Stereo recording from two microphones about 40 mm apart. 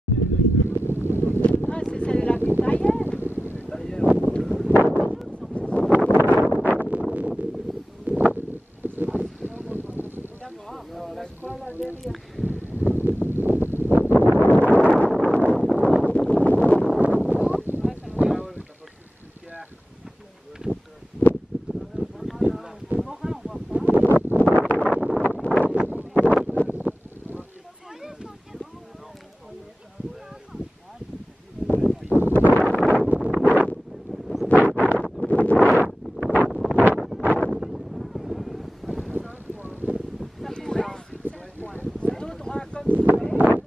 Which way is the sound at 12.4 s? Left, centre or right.
Right.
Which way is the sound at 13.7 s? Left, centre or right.
Right.